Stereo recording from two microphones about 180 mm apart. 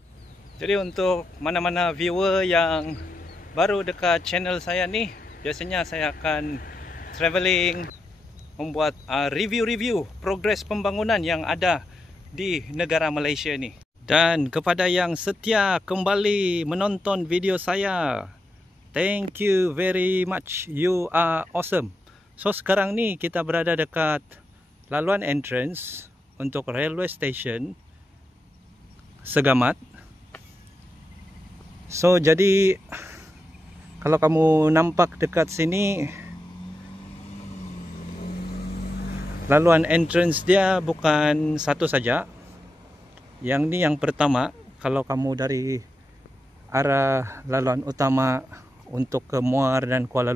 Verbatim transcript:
Jadi untuk mana-mana viewer yang baru dekat channel saya ni, biasanya saya akan travelling, membuat review-review uh, progres pembangunan yang ada di negara Malaysia ni. Dan kepada yang setia kembali menonton video saya, thank you very much, you are awesome. So sekarang ni kita berada dekat laluan entrance untuk railway station Segamat. So jadi kalau kamu nampak dekat sini, laluan entrance dia bukan satu saja. Yang ni yang pertama, kalau kamu dari arah laluan utama untuk ke Muar dan Kuala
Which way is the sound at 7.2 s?
5° left (ahead or behind).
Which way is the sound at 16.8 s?
5° right (ahead or behind).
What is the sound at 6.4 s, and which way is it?
Vehicle, 55° left (ahead or behind).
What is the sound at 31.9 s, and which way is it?
Speech, 15° right (ahead or behind).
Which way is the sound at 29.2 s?
10° right (ahead or behind).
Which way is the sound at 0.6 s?
5° left (ahead or behind).